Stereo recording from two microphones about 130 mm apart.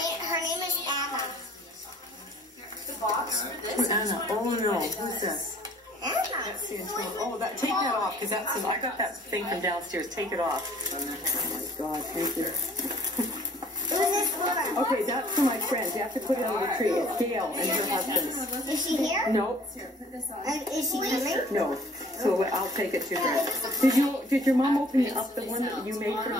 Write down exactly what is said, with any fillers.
Her name is Anna. The box for this? Anna. Oh no, who's this? Anna. That's the internal. Oh, that, take that off, because that's. I got that thing from downstairs. Take it off. Oh my God, thank you. Okay, that's for my friend. You have to put it on the tree. It's Gail and her husband. Is she here? No. Uh, is she coming? No. So I'll take it to her. Did you? Did your mom open up the one that you made for her?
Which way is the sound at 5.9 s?
30° right (ahead or behind).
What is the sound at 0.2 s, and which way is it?
Child singing, 30° right (ahead or behind).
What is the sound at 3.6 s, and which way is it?
A woman's voice, 30° left (ahead or behind).